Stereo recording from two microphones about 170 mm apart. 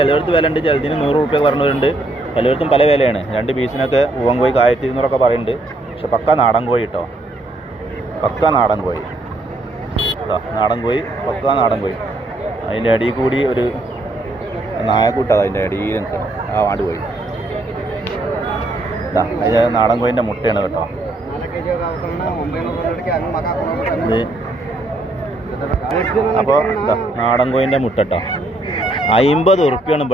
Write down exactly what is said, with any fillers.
ചിലയിടത്ത് വില ഉണ്ട്, ചിലതിന് നൂറ് റുപ്യ പറഞ്ഞവരുണ്ട്, ചിലയിടത്തും പല വിലയാണ്. രണ്ട് പീസിനൊക്കെ പൂവൻ കോഴിക്ക് ആയിരത്തി ഇരുന്നൂറൊക്കെ പറയുന്നുണ്ട്. പക്ഷെ പക്ക നാടൻ കോഴി കേട്ടോ, പക്ക നാടൻ കോഴി കേട്ടോ, നാടൻ കോഴി, പക്ക നാടൻ കോഴി. അതിൻ്റെ അടിയിൽ കൂടി ഒരു നായക്കൂട്ടാണ് അതിൻ്റെ അടിയിൽ നിൽക്കണം, ആ വാണ്ട് കോഴി. അതിന് നാടൻ കോഴിൻ്റെ മുട്ടയാണ് കേട്ടോ. അപ്പോൾ നാടൻ കോഴിൻ്റെ മുട്ട കേട്ടോ, അമ്പത് ഉറുപ്പ്യാണ്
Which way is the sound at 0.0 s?
30° left (ahead or behind).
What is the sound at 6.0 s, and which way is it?
Speech, 35° left (ahead or behind).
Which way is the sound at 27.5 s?
35° left (ahead or behind).